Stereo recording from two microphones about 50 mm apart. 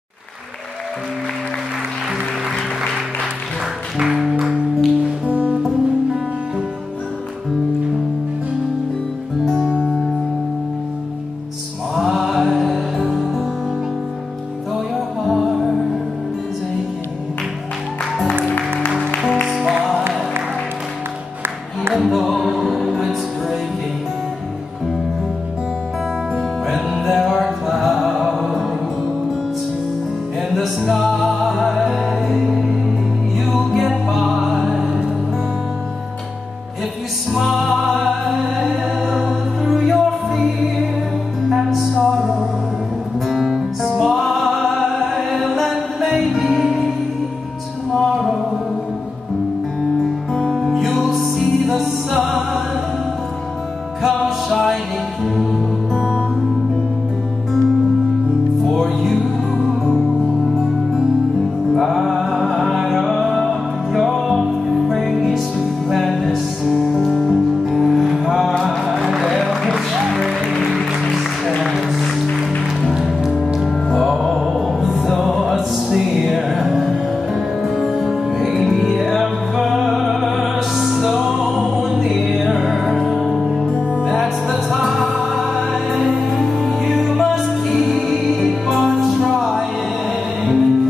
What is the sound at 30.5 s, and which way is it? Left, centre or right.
Music, centre.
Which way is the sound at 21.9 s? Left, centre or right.
Centre.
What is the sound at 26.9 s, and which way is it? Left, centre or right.
Music, centre.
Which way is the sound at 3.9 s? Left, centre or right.
Centre.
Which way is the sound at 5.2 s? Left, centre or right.
Right.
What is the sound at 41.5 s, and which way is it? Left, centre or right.
Music, centre.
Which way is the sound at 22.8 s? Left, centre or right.
Centre.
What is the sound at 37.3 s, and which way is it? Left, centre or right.
Music, centre.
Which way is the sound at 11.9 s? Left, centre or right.
Centre.